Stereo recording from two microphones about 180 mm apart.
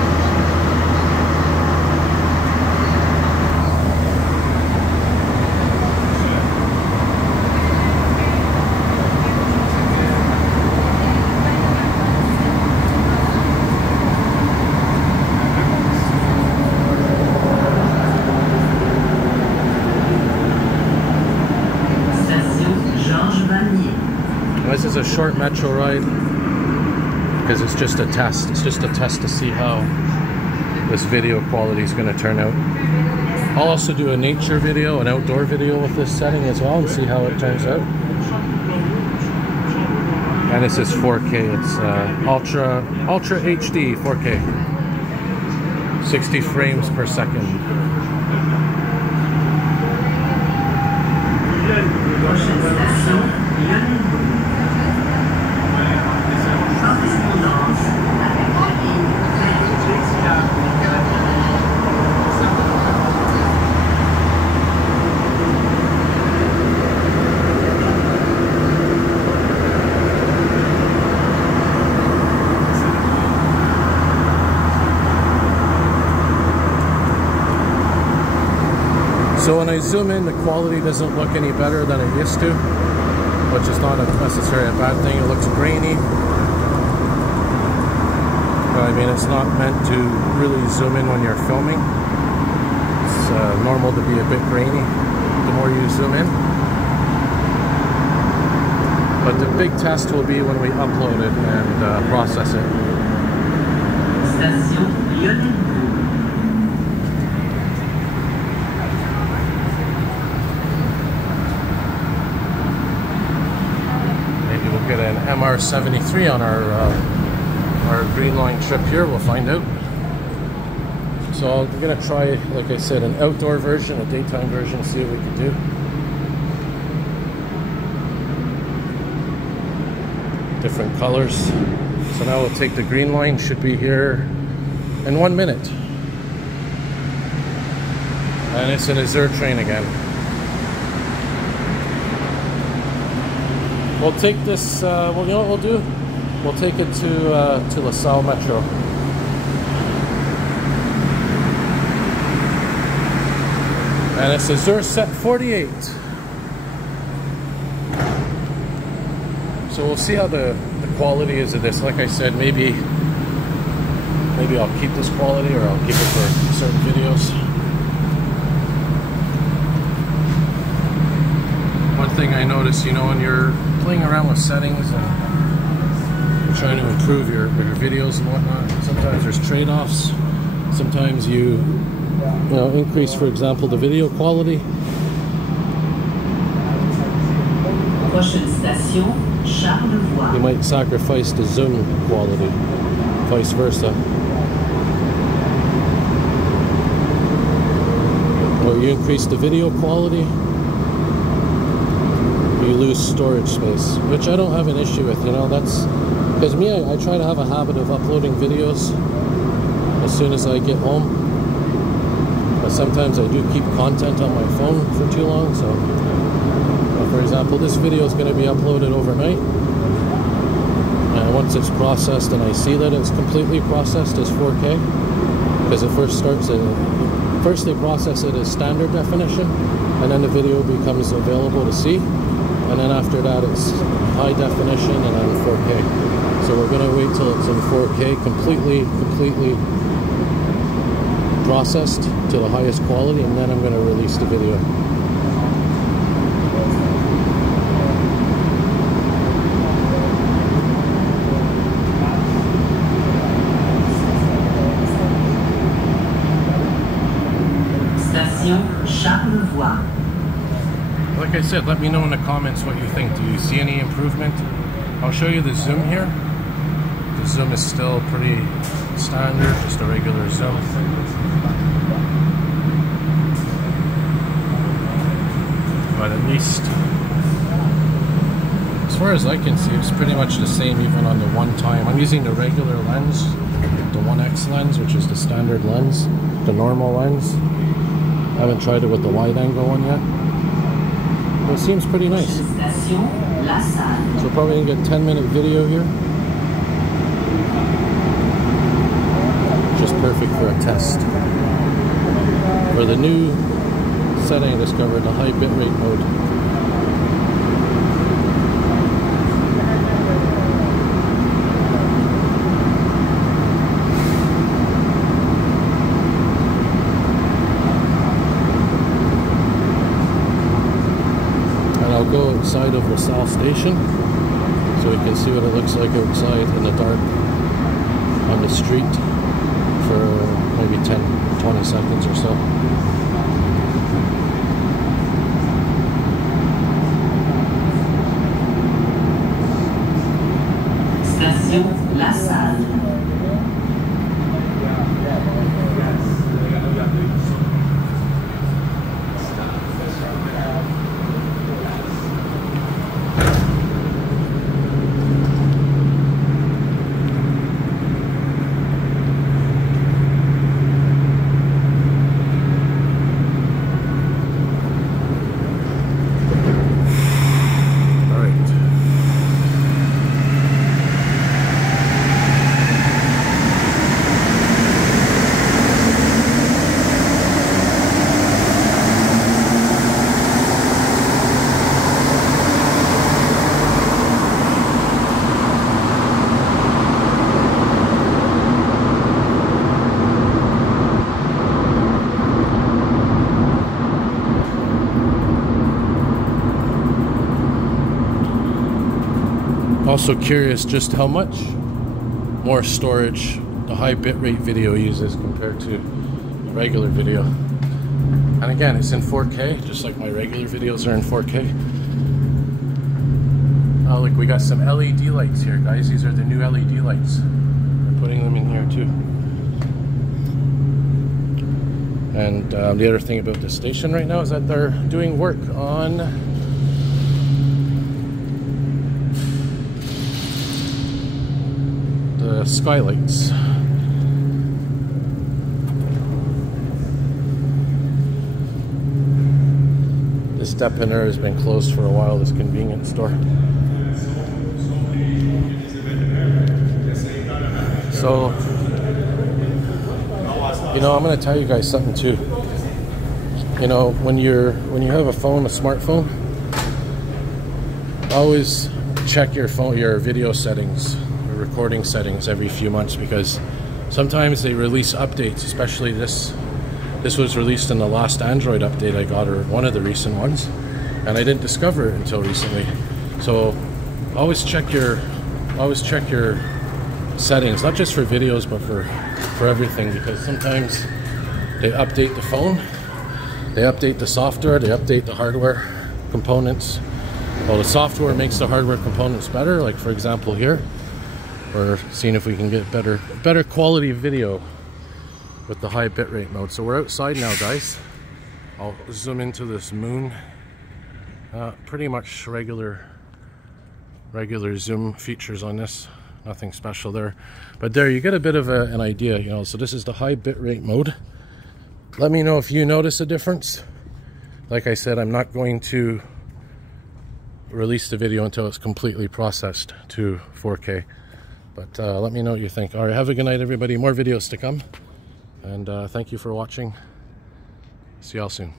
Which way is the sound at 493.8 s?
10° right (ahead or behind).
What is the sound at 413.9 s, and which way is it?
Speech, 20° right (ahead or behind).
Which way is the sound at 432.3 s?
35° right (ahead or behind).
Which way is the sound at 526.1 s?
20° right (ahead or behind).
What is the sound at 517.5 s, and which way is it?
Speech, 25° right (ahead or behind).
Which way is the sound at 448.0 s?
10° right (ahead or behind).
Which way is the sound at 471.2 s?
25° right (ahead or behind).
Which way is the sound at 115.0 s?
15° right (ahead or behind).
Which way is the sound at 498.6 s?
5° right (ahead or behind).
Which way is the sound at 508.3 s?
20° right (ahead or behind).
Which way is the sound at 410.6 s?
50° right (ahead or behind).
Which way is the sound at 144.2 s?
30° left (ahead or behind).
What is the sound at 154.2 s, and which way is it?
Speech, 10° right (ahead or behind).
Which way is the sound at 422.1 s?
50° right (ahead or behind).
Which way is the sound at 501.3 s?
5° right (ahead or behind).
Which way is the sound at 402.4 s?
45° right (ahead or behind).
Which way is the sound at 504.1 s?
5° left (ahead or behind).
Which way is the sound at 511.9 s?
20° right (ahead or behind).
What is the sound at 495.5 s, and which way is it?
Speech, 25° right (ahead or behind).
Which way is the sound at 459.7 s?
25° right (ahead or behind).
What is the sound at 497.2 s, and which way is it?
Speech, 10° right (ahead or behind).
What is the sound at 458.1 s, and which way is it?
Speech, 30° right (ahead or behind).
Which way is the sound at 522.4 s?
40° right (ahead or behind).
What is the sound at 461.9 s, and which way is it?
Speech, 30° right (ahead or behind).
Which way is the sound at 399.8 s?
50° right (ahead or behind).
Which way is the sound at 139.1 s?
10° right (ahead or behind).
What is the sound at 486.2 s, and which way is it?
Speech, 35° right (ahead or behind).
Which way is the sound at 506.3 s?
5° right (ahead or behind).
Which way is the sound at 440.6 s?
20° right (ahead or behind).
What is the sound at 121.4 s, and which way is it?
Speech, 25° right (ahead or behind).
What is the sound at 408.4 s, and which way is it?
Speech, 20° right (ahead or behind).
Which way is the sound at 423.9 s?
5° right (ahead or behind).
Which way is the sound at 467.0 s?
30° right (ahead or behind).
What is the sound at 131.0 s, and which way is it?
Speech, 15° right (ahead or behind).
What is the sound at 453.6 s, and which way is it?
Speech, 25° right (ahead or behind).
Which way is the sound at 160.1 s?
10° right (ahead or behind).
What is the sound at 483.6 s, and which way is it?
Speech, 25° right (ahead or behind).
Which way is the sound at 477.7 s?
40° right (ahead or behind).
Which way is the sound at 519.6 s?
5° right (ahead or behind).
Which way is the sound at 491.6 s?
60° right (ahead or behind).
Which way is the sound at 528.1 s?
5° right (ahead or behind).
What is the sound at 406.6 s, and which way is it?
Speech, 30° right (ahead or behind).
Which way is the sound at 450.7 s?
20° right (ahead or behind).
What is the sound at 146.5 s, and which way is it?
Speech, 25° left (ahead or behind).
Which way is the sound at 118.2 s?
25° right (ahead or behind).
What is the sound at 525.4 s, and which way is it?
Speech, 30° right (ahead or behind).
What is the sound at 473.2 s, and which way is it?
Speech, 40° right (ahead or behind).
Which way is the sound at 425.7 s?
25° right (ahead or behind).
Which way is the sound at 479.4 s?
40° right (ahead or behind).